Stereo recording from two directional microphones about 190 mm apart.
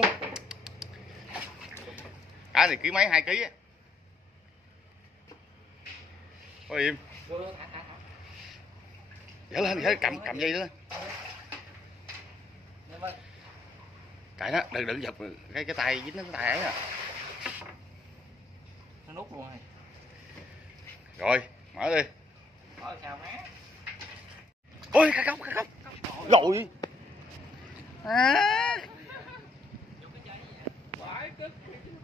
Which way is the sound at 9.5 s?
Centre (ahead or behind).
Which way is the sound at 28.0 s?
Centre (ahead or behind).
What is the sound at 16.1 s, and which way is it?
Speech, 5° right (ahead or behind).